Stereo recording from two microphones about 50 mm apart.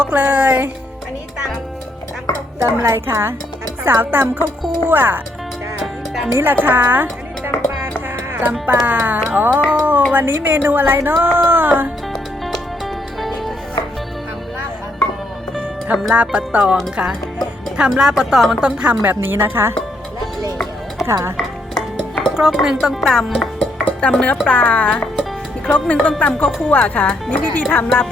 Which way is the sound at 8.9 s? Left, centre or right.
Right.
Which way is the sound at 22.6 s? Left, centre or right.
Centre.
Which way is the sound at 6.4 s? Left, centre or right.
Right.